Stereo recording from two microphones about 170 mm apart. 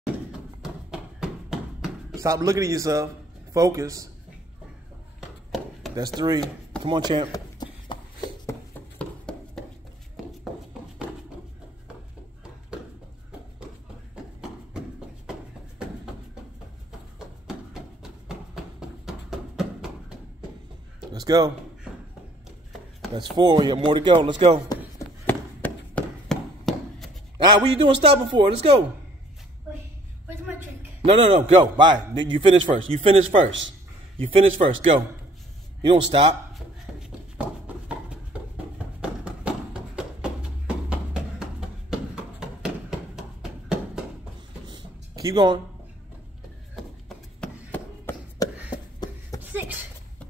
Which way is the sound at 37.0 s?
5° right (ahead or behind).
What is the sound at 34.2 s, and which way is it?
A man's voice, 35° right (ahead or behind).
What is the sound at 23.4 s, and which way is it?
A man's voice, 25° right (ahead or behind).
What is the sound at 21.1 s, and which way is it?
A man's voice, 20° right (ahead or behind).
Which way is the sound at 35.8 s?
25° right (ahead or behind).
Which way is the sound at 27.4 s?
30° right (ahead or behind).